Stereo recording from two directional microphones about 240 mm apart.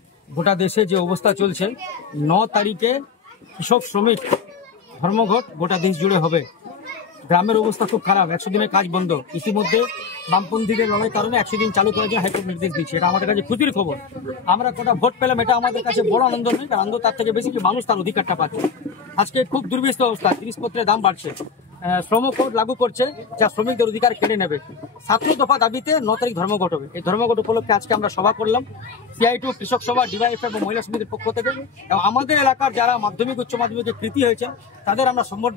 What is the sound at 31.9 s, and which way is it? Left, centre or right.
Speech, left.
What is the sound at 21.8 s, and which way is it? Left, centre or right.
Speech, centre.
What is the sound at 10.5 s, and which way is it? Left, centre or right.
Speech, left.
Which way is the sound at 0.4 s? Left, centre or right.
Left.